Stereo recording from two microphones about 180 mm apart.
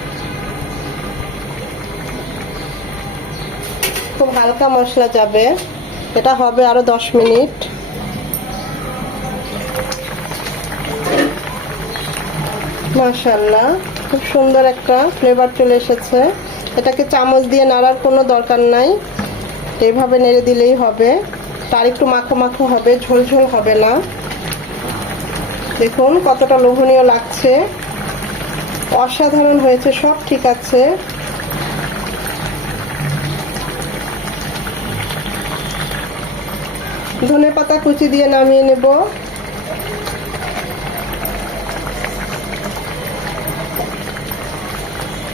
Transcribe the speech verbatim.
খুব হালকা মশলা যাবে, এটা হবে আরো দশ মিনিট। মাশাআল্লাহ, খুব সুন্দর একটা ফ্লেভার চলে এসেছে। এটাকে চামচ দিয়ে নাড়ার কোনো দরকার নাই, এইভাবে নেড়ে দিলেই হবে। তার একটু মাখো মাখো হবে, ঝোল ঝোল হবে না। দেখুন কতটা লোভনীয় লাগছে, অসাধারণ হয়েছে, সব ঠিক আছে। ধনেপাতা কুচি দিয়ে নামিয়ে নেব।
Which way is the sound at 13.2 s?
55° left (ahead or behind).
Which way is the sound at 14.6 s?
50° left (ahead or behind).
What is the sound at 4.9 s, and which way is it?
A woman's voice, 45° left (ahead or behind).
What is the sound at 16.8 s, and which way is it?
A woman's voice, 50° left (ahead or behind).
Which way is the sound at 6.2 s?
30° left (ahead or behind).